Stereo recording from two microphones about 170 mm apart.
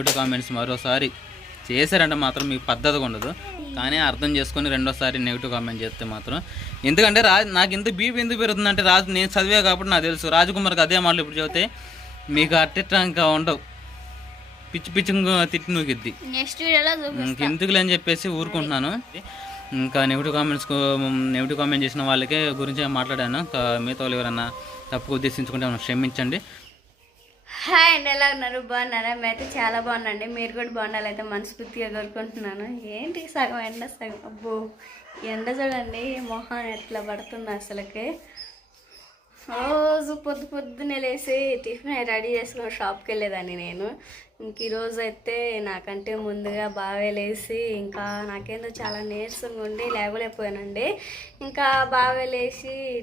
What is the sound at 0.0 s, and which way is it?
Speech, centre (ahead or behind).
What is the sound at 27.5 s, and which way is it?
Speech, centre (ahead or behind).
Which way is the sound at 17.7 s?
Centre (ahead or behind).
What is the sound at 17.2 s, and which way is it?
Speech, 5° left (ahead or behind).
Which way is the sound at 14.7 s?
Centre (ahead or behind).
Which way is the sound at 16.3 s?
20° right (ahead or behind).